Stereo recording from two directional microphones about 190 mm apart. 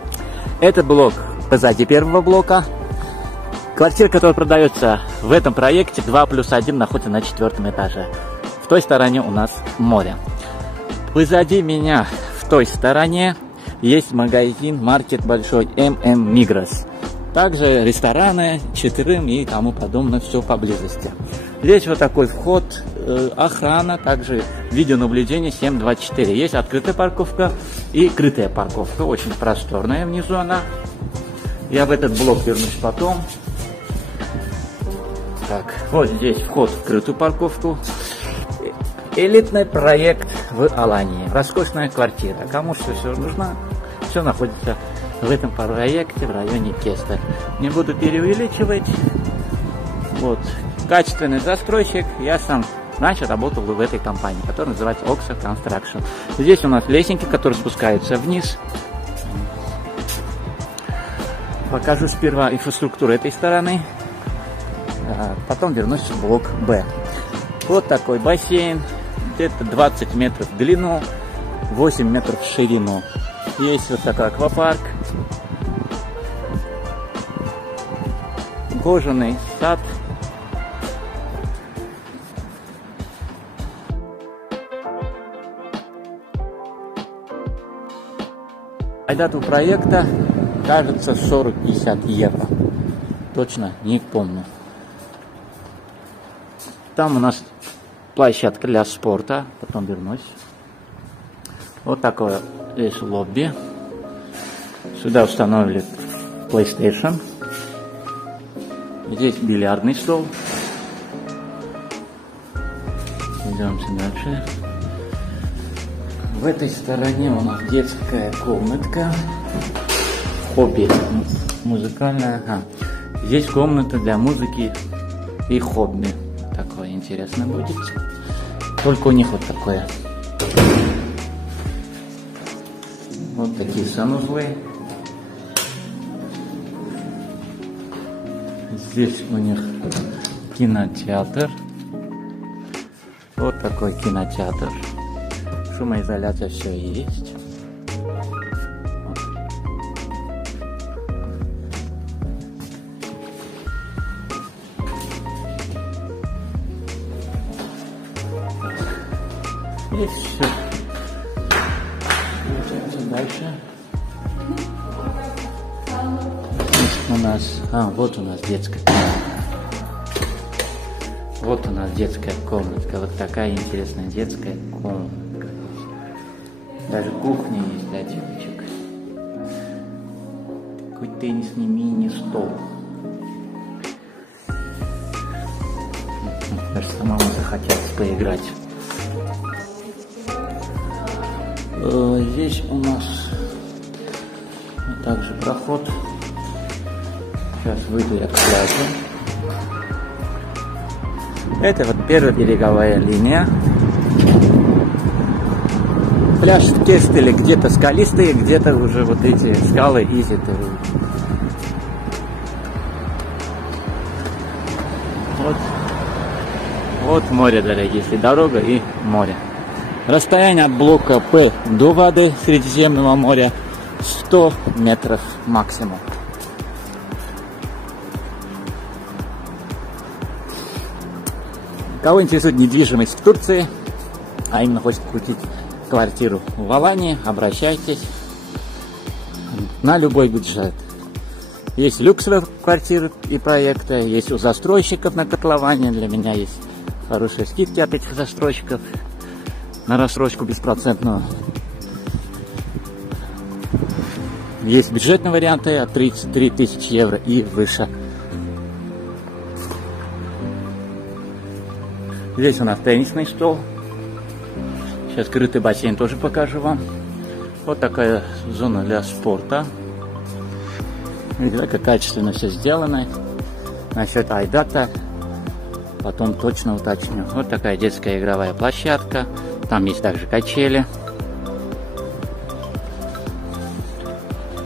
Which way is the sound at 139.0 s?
15° left (ahead or behind).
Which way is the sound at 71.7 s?
15° left (ahead or behind).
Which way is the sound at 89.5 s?
20° left (ahead or behind).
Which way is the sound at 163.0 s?
Centre (ahead or behind).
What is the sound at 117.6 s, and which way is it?
Speech, 20° left (ahead or behind).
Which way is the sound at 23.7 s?
30° left (ahead or behind).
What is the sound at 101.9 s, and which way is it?
Speech, 10° left (ahead or behind).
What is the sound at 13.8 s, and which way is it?
Speech, 10° left (ahead or behind).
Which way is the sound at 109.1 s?
15° left (ahead or behind).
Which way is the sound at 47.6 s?
Centre (ahead or behind).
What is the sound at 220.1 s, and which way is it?
Speech, 35° left (ahead or behind).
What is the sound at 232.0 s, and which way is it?
Speech, 20° left (ahead or behind).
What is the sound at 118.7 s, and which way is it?
Speech, 15° left (ahead or behind).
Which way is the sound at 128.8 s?
20° left (ahead or behind).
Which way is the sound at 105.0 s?
Centre (ahead or behind).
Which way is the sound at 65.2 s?
15° left (ahead or behind).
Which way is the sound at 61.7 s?
15° left (ahead or behind).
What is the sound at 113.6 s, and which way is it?
Speech, 5° left (ahead or behind).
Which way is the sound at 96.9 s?
5° left (ahead or behind).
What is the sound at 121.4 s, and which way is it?
Music, centre (ahead or behind).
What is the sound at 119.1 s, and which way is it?
Music, centre (ahead or behind).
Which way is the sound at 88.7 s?
10° left (ahead or behind).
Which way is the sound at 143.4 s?
15° left (ahead or behind).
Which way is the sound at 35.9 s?
10° left (ahead or behind).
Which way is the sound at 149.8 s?
Centre (ahead or behind).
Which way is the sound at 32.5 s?
15° left (ahead or behind).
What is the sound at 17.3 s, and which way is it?
Speech, 25° left (ahead or behind).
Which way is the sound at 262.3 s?
15° left (ahead or behind).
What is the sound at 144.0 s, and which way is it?
Speech, centre (ahead or behind).